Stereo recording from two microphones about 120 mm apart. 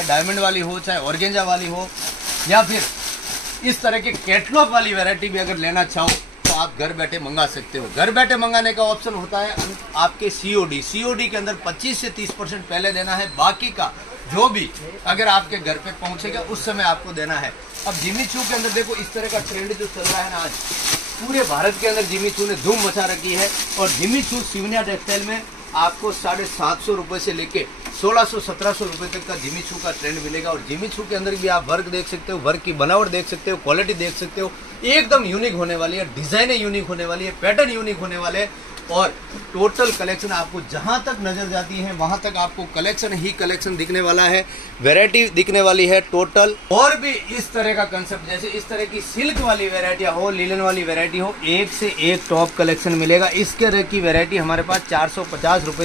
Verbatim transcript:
Diamond वाली हो, चाहे ऑर्गेंजा वाली हो, या फिर इस तरह के कैटलॉग वाली वैरायटी भी अगर लेना चाहो तो आप घर बैठे मंगा सकते हो। घर बैठे मंगाने का ऑप्शन होता है आपके सीओडी। सीओडी के अंदर पच्चीस से तीस परसेंट पहले देना है, बाकी का जो भी अगर आपके घर पे पहुंचेगा उस समय आपको देना है। अब जिमी चू के अंदर देखो इस तरह का ट्रेंड जो चल रहा है ना, आज पूरे भारत के अंदर जिमी चू ने धूम मचा रखी है। और जिमी चू शिवनिया टेक्सटाइल में आपको साढ़े सात सौ रुपये से लेके सोलह सौ सत्रह सौ रुपये तक का जिमी चू का ट्रेंड मिलेगा। और जिमी चू के अंदर भी आप वर्क देख सकते हो, वर्क की बनावट देख सकते हो, क्वालिटी देख सकते हो, एकदम यूनिक होने वाली है, डिजाइने यूनिक होने वाली है, पैटर्न यूनिक होने वाले हैं। और टोटल कलेक्शन आपको जहां तक नजर जाती है वहां तक आपको कलेक्शन ही कलेक्शन दिखने वाला है, वैरायटी दिखने वाली है टोटल। और भी इस तरह का कंसेप्ट, जैसे इस तरह की सिल्क वाली वैरायटी हो, लिनन वाली वैरायटी हो, एक से एक टॉप कलेक्शन मिलेगा। इसके तरह की वैरायटी हमारे पास चार सौ पचास रुपए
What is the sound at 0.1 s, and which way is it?
Speech, 15° left (ahead or behind).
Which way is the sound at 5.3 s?
20° left (ahead or behind).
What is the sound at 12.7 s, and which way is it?
A man's voice, 20° left (ahead or behind).